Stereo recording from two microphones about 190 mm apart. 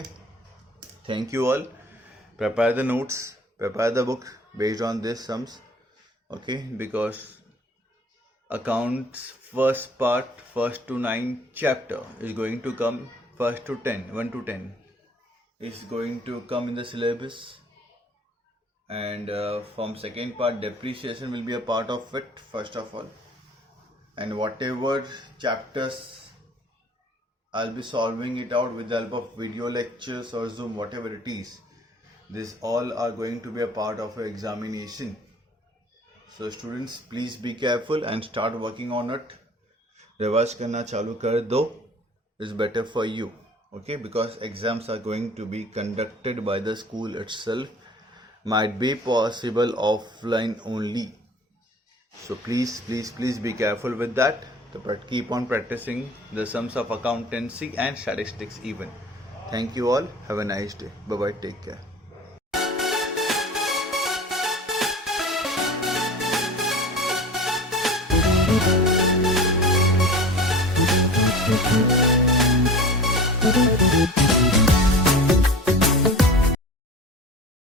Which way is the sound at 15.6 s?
30° right (ahead or behind).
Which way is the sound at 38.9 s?
25° right (ahead or behind).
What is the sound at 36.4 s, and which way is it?
Speech, 20° right (ahead or behind).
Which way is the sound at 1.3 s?
15° right (ahead or behind).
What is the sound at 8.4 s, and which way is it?
Speech, 10° right (ahead or behind).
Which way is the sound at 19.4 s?
30° right (ahead or behind).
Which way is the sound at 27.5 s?
25° right (ahead or behind).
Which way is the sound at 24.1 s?
25° right (ahead or behind).